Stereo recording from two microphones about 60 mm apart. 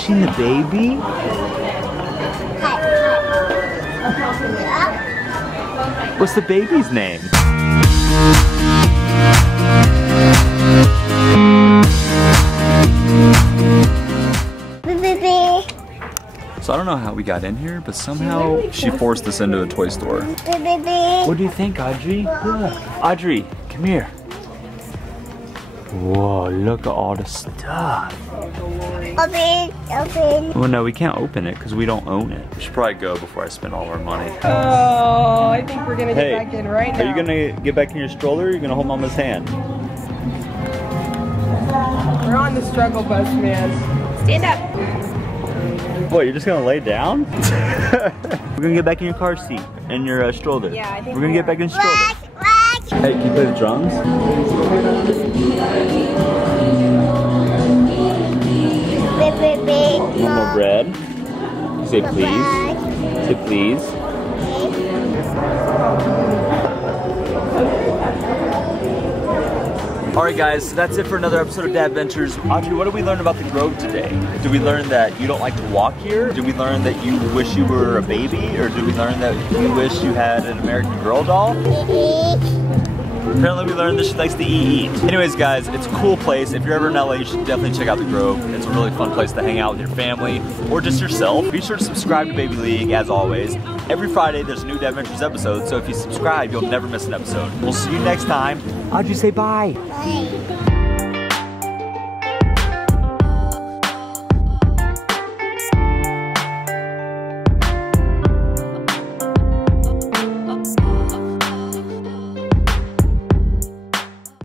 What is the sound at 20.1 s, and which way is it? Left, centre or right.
Speech, centre.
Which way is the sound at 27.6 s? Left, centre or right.
Centre.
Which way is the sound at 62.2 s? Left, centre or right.
Centre.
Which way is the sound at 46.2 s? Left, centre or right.
Centre.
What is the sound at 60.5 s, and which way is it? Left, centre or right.
Speech, left.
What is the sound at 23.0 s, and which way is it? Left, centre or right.
Speech, centre.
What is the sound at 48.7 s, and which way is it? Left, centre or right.
Speech, right.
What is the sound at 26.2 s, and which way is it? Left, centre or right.
Speech, centre.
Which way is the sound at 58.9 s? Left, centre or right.
Centre.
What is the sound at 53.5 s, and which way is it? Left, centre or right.
Speech, left.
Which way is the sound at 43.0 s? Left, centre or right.
Centre.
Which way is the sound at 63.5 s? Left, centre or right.
Left.